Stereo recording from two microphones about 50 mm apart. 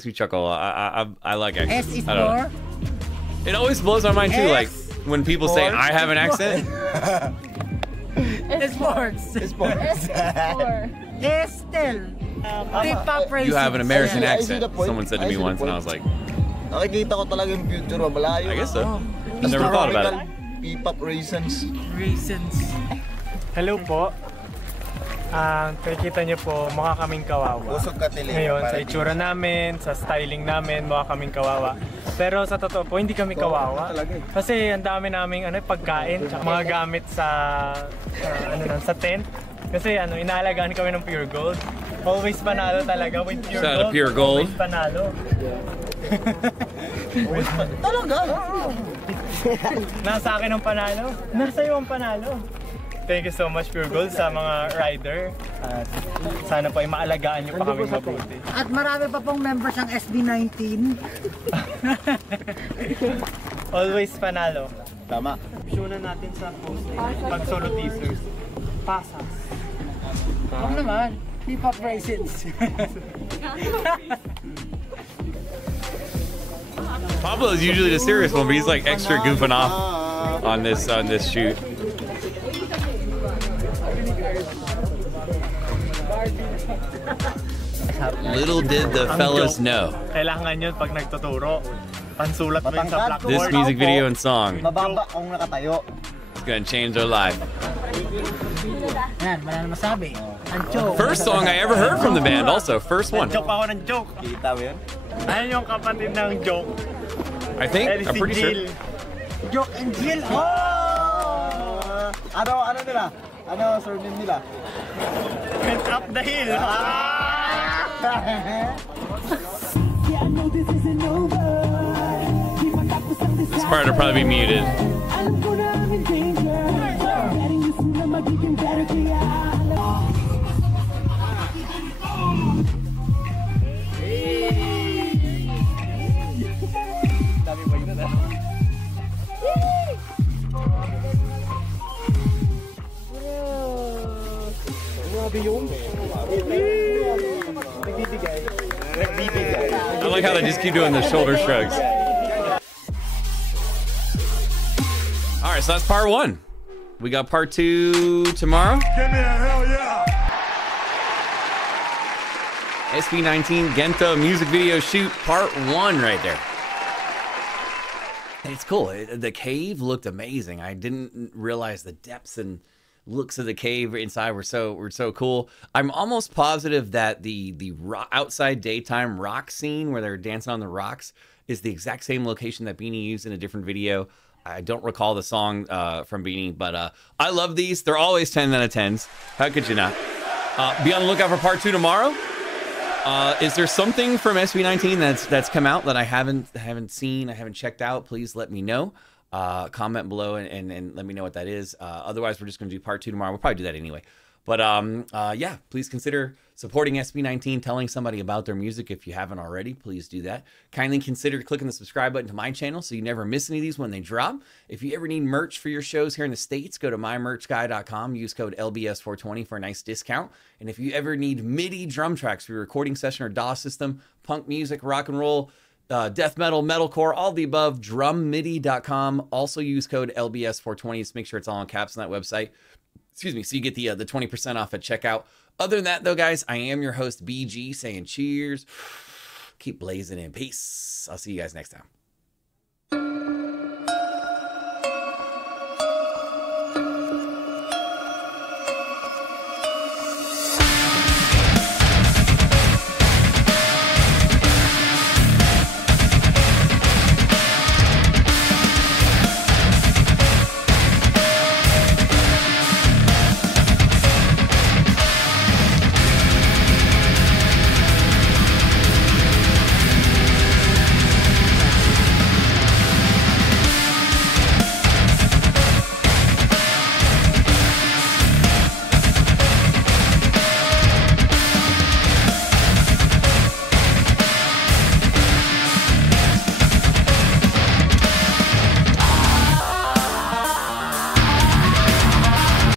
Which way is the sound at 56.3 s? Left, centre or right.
Centre.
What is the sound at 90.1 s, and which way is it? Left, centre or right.
Speech, centre.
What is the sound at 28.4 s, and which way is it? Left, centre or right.
Speech, centre.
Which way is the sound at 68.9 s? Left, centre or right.
Centre.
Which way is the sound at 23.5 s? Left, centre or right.
Centre.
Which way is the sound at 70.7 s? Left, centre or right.
Centre.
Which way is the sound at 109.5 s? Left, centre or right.
Centre.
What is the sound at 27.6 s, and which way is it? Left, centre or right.
Speech, centre.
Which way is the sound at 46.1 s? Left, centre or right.
Left.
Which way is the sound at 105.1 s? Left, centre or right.
Centre.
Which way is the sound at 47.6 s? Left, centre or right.
Centre.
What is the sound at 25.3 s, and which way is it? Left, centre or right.
Speech, centre.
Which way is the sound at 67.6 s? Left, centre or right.
Centre.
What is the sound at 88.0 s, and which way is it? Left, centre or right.
Speech, centre.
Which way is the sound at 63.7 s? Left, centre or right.
Centre.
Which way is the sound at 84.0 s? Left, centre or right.
Centre.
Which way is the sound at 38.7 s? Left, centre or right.
Centre.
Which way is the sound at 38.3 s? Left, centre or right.
Centre.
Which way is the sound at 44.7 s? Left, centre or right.
Centre.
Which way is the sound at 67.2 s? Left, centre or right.
Centre.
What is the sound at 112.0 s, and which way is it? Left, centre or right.
Bird, centre.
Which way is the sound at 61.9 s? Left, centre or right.
Left.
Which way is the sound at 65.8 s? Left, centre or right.
Centre.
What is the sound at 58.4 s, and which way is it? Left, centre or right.
Speech, left.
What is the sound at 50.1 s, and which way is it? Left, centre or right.
Speech, centre.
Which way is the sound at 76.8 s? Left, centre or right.
Centre.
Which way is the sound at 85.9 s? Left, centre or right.
Centre.